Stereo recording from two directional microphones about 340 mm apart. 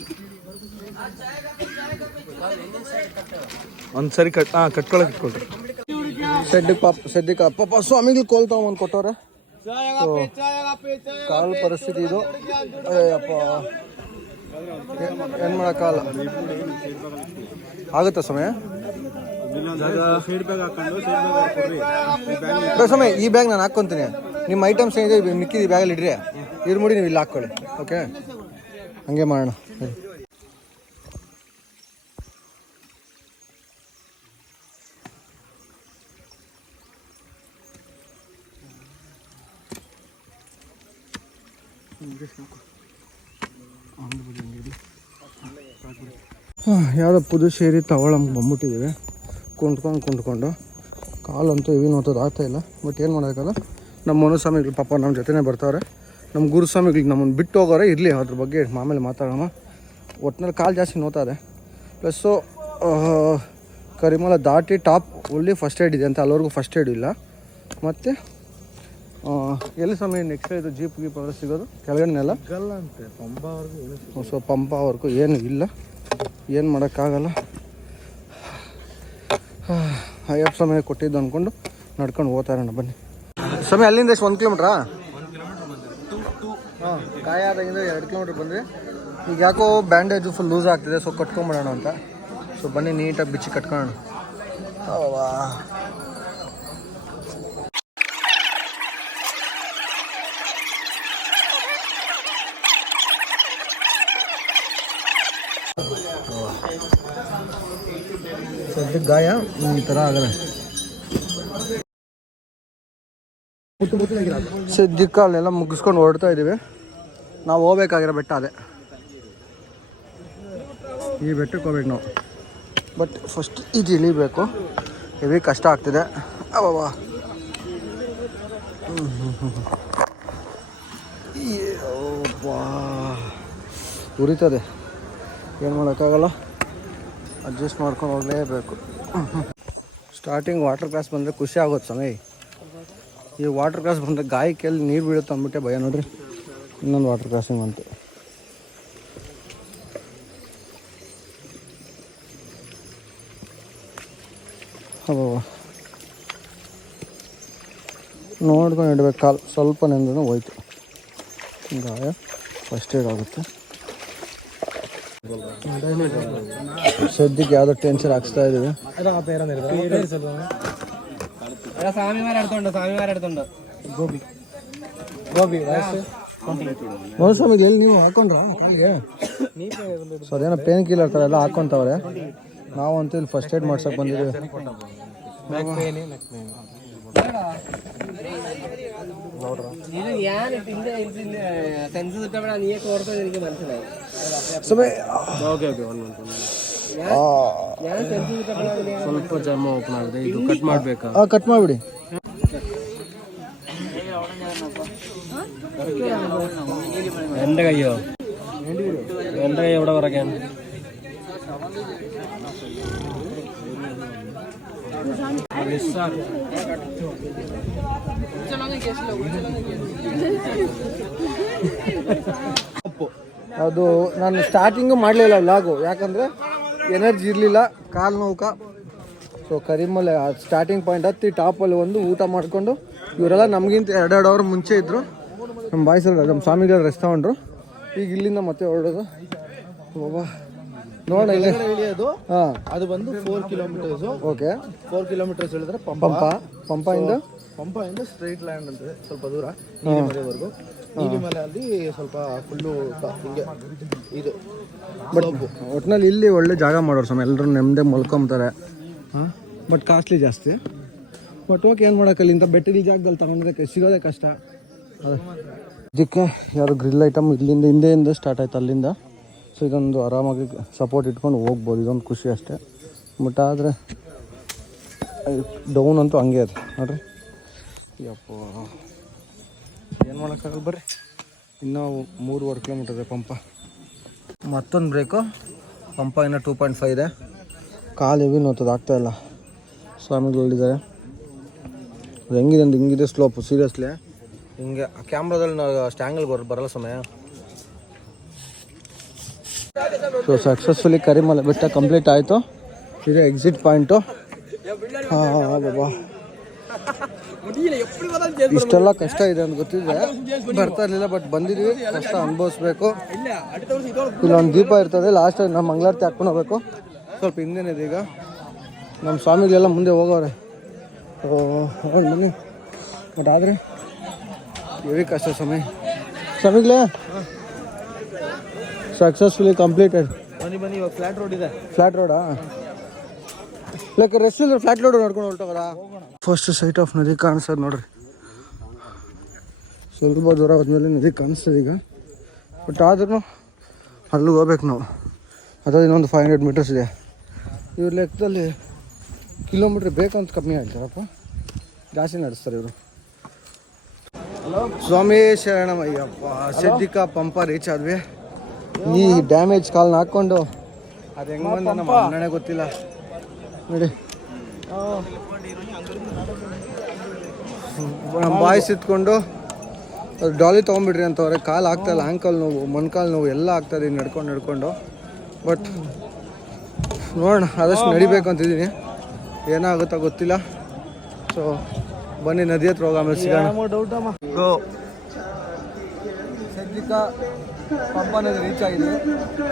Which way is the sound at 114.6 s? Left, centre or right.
Right.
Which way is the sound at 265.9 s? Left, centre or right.
Centre.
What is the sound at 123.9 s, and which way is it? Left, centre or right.
A man's voice, centre.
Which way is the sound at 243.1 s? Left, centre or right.
Centre.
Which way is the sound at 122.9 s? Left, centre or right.
Centre.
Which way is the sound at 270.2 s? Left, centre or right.
Centre.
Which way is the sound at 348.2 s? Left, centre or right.
Right.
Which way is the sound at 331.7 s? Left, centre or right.
Left.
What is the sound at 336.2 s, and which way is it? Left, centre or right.
Speech, right.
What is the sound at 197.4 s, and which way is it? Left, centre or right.
A man's voice, centre.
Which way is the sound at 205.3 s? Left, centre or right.
Centre.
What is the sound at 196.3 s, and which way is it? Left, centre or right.
Snake, centre.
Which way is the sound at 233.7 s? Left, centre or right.
Centre.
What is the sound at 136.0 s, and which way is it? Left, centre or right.
Speech, centre.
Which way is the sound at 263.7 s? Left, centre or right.
Centre.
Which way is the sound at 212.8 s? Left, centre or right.
Centre.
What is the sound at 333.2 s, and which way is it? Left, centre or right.
Chatter, centre.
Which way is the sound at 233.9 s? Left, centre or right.
Centre.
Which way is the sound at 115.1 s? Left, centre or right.
Centre.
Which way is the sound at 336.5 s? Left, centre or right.
Right.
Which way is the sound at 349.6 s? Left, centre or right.
Right.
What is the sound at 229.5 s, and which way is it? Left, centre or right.
Speech, centre.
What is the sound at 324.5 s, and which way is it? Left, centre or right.
Chatter, centre.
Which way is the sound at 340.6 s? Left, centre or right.
Left.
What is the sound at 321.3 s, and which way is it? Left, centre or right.
Speech, left.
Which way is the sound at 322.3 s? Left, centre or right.
Centre.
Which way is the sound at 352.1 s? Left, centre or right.
Right.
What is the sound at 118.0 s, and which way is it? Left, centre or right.
A man's voice, centre.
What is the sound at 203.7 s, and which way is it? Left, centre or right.
Keys jangling, centre.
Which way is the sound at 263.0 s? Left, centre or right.
Left.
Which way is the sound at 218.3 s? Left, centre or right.
Centre.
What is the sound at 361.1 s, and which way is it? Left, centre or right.
Speech, centre.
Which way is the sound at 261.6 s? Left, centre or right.
Left.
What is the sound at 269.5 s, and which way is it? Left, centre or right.
A man's voice, centre.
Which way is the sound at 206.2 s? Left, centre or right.
Centre.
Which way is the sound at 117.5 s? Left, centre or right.
Centre.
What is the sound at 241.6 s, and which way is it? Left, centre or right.
Speech, centre.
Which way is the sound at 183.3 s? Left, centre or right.
Centre.